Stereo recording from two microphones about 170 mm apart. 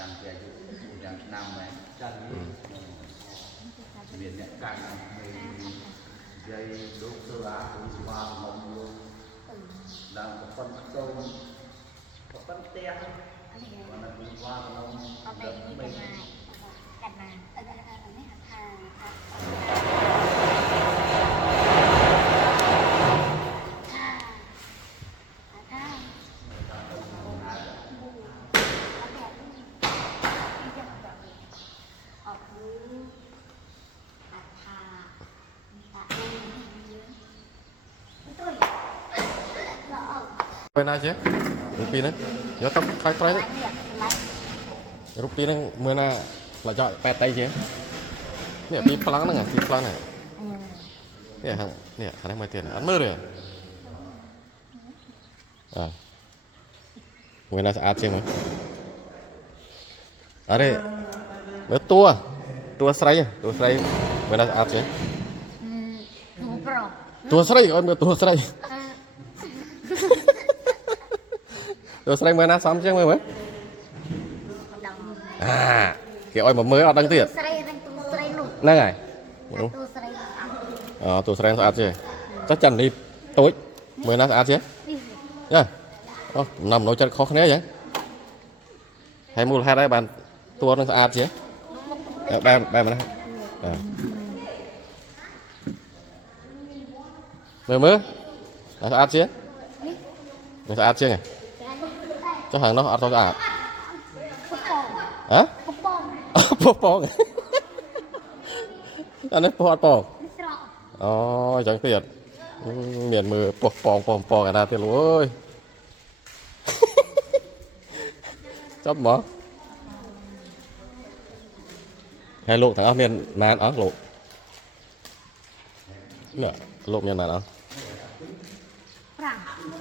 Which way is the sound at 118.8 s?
25° left (ahead or behind).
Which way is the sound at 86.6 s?
35° left (ahead or behind).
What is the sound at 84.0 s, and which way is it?
Speech, 30° left (ahead or behind).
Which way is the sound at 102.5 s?
30° left (ahead or behind).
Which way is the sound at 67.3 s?
30° left (ahead or behind).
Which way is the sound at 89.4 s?
25° left (ahead or behind).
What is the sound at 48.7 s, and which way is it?
Speech, 25° left (ahead or behind).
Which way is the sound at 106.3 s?
30° left (ahead or behind).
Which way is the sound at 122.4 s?
40° left (ahead or behind).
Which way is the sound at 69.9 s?
25° left (ahead or behind).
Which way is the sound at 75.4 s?
35° left (ahead or behind).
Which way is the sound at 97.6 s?
25° left (ahead or behind).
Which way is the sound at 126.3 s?
35° left (ahead or behind).